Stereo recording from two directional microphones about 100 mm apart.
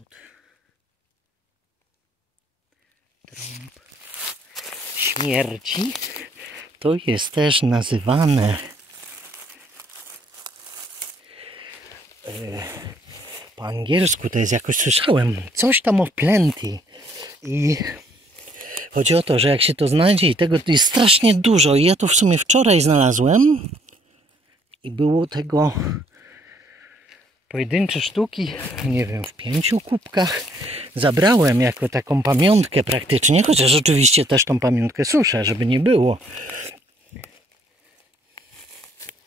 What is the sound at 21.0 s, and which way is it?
Speech, 70° right (ahead or behind).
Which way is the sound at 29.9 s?
45° right (ahead or behind).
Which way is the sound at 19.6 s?
75° right (ahead or behind).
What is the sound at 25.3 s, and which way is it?
Speech, 40° right (ahead or behind).